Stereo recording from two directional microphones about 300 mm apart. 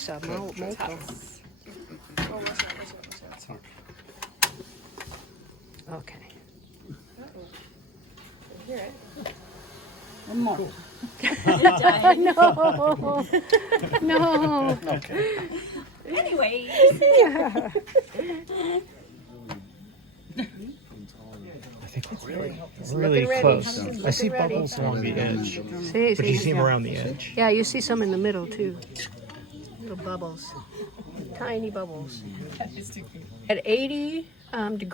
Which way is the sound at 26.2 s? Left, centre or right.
Right.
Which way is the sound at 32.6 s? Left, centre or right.
Centre.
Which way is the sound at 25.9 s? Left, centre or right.
Centre.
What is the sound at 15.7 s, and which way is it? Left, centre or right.
A woman's voice, centre.